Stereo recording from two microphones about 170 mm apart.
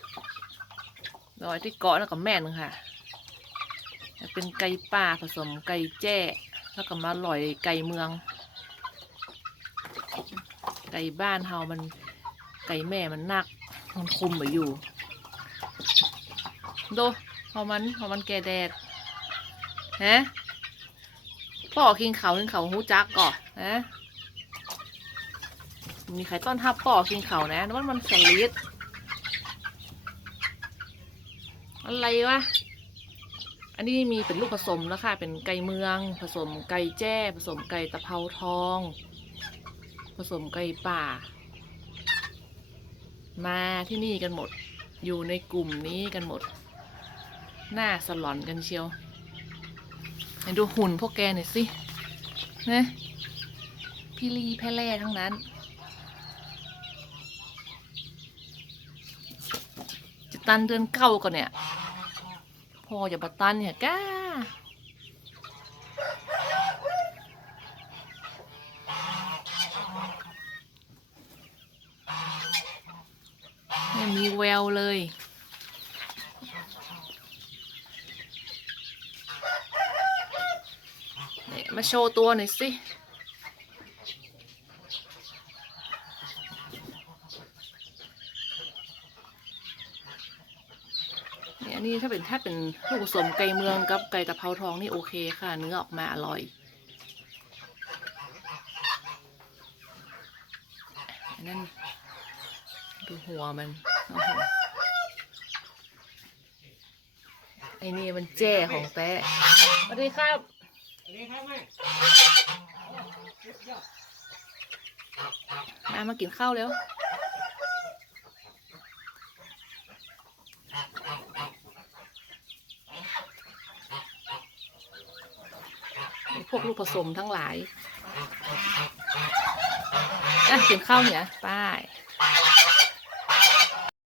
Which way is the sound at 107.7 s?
15° left (ahead or behind).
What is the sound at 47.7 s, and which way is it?
Speech, centre (ahead or behind).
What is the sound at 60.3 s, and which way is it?
Speech, centre (ahead or behind).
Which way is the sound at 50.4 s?
Centre (ahead or behind).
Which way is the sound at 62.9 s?
Centre (ahead or behind).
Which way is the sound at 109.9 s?
5° left (ahead or behind).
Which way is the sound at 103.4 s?
5° left (ahead or behind).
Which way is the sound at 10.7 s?
5° right (ahead or behind).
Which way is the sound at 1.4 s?
5° right (ahead or behind).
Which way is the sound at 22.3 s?
5° right (ahead or behind).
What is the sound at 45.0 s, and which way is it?
Speech, centre (ahead or behind).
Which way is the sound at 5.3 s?
10° left (ahead or behind).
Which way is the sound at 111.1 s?
50° right (ahead or behind).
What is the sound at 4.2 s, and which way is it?
Speech, 5° right (ahead or behind).